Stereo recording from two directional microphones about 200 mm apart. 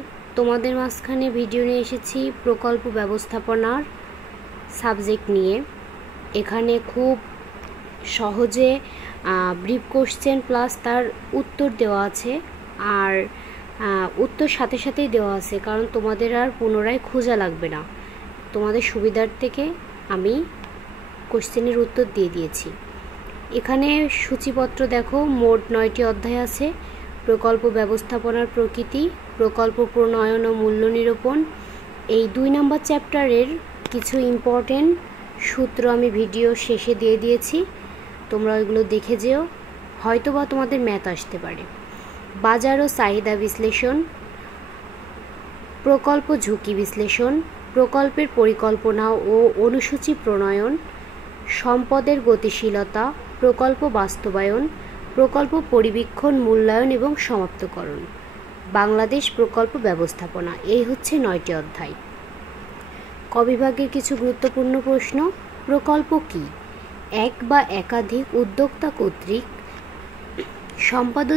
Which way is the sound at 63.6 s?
5° right (ahead or behind).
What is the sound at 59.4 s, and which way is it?
Speech, 5° left (ahead or behind).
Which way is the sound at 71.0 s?
Centre (ahead or behind).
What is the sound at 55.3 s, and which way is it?
Speech, 5° left (ahead or behind).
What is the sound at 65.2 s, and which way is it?
Speech, centre (ahead or behind).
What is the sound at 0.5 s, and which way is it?
A woman's voice, 5° left (ahead or behind).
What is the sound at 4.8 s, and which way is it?
A woman's voice, centre (ahead or behind).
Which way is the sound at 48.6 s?
Centre (ahead or behind).